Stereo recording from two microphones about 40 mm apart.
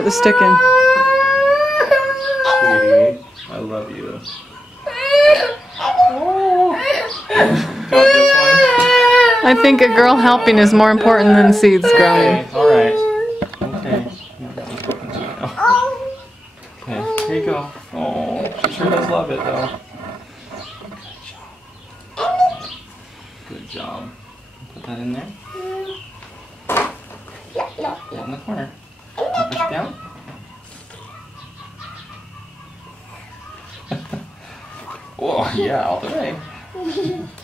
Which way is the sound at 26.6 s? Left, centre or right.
Left.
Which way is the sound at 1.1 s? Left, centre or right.
Centre.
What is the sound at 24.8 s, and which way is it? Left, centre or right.
Speech, centre.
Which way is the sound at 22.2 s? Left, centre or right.
Centre.